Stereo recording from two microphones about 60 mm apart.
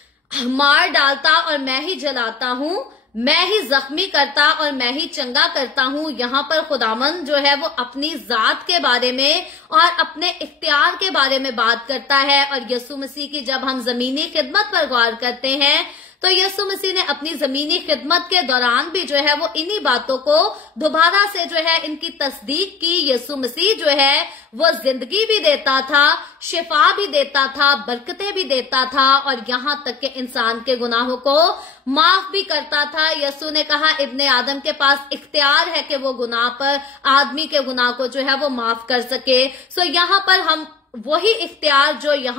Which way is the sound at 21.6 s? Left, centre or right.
Right.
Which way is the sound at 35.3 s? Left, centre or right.
Right.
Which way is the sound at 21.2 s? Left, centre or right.
Right.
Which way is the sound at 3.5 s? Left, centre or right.
Right.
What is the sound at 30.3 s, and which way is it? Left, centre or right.
A woman's voice, centre.